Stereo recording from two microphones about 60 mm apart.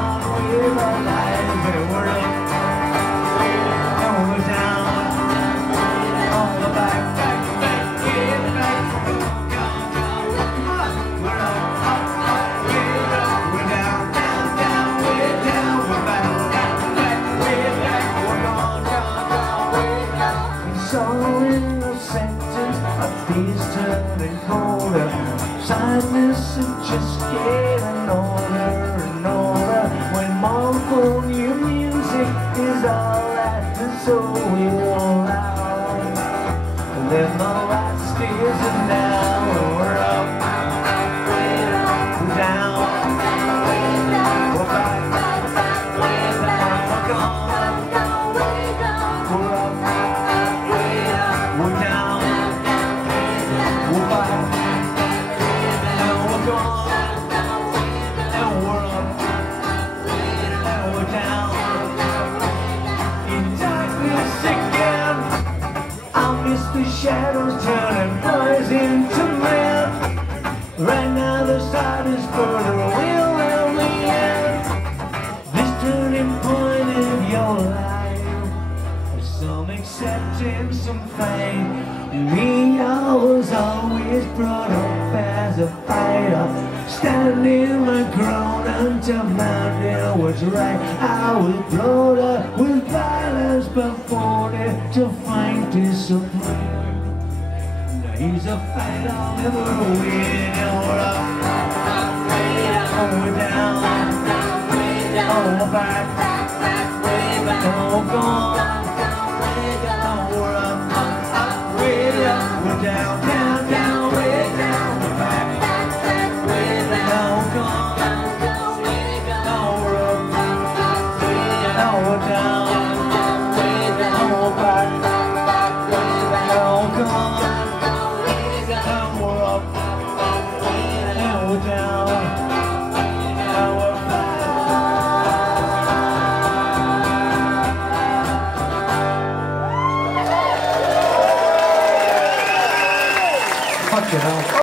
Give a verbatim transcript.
Sadness is just getting older and older, when mournful new music is all that the soul will allow. And then the last is and now we're up, we're down, we're back, we're down, we're gone, we're up, we're down, we're back. The shadows turning boys into men. Right now the start is further will and the end. This turning point in your life, some acceptance, some fame. Me, I was always brought up as a fighter, standing my ground until mountain was right. I was brought up with violence before it to find discipline. Now he's a fight I'll never win. And we're up, oh we're down, oh we're back, oh we're gone, oh we're up, we're up, we're down, down, down, we're down, we're back, we're down, we're gone, oh we're up, oh we're down, oh we're back, oh we're gone. Fuck it up.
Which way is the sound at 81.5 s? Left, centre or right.
Centre.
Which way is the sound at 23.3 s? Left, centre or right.
Centre.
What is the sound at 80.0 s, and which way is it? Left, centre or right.
Music, centre.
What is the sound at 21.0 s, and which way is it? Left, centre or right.
Music, centre.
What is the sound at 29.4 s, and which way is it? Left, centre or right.
Music, centre.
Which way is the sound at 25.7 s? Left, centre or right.
Centre.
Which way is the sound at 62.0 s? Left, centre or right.
Centre.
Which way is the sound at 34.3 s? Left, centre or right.
Centre.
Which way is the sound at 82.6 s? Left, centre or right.
Centre.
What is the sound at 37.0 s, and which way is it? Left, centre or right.
Music, centre.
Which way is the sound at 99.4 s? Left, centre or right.
Centre.